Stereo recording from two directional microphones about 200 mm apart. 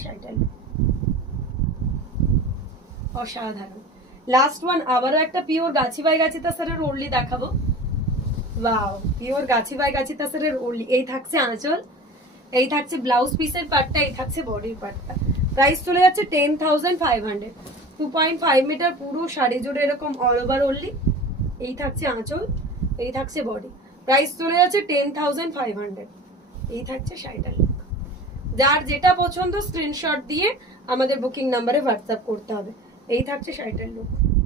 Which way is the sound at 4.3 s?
20° right (ahead or behind).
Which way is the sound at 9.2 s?
15° right (ahead or behind).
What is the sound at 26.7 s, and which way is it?
A woman's voice, 15° right (ahead or behind).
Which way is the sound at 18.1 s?
20° right (ahead or behind).